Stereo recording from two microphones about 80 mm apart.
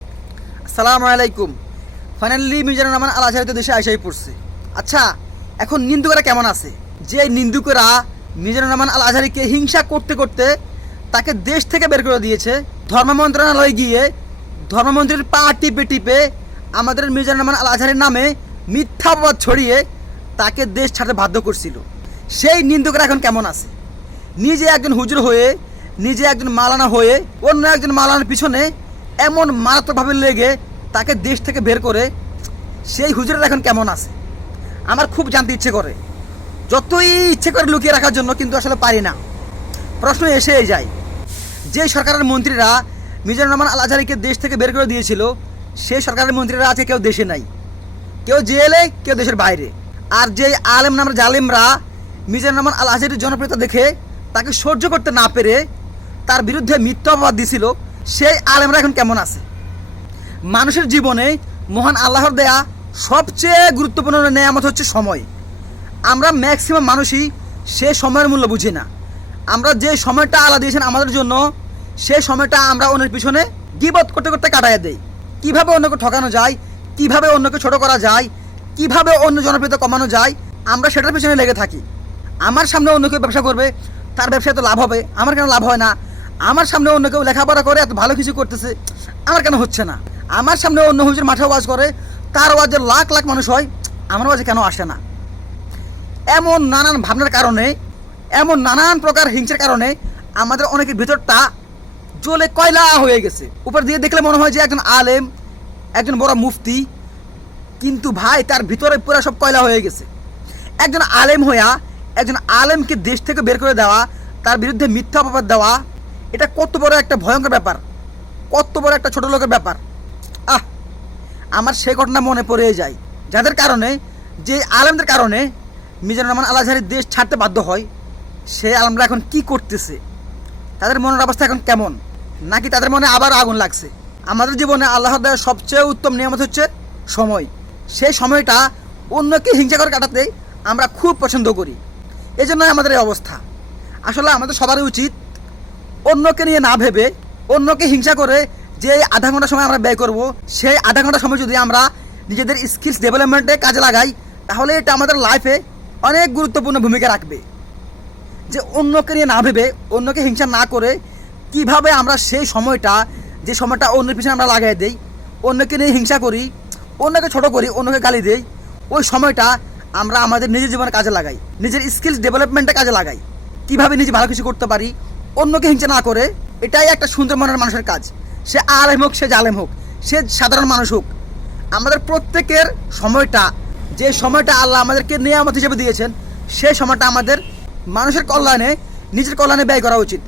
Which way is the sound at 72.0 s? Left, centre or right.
Right.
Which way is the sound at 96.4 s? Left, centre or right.
Right.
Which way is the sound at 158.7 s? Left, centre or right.
Right.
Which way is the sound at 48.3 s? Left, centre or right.
Right.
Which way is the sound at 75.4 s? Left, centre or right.
Right.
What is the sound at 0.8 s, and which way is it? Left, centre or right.
A man's voice, right.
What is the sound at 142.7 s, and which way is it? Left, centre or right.
A man's voice, right.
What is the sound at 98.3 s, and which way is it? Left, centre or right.
A man's voice, right.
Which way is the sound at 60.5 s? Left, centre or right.
Right.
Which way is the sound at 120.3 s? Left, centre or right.
Right.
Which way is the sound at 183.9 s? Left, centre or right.
Right.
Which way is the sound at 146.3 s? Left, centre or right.
Right.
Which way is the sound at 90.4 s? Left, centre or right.
Right.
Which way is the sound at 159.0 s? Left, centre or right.
Right.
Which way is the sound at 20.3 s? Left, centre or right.
Right.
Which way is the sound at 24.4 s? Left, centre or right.
Right.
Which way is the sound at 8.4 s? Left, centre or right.
Right.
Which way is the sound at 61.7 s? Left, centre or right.
Right.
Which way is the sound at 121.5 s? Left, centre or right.
Right.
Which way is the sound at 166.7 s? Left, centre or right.
Right.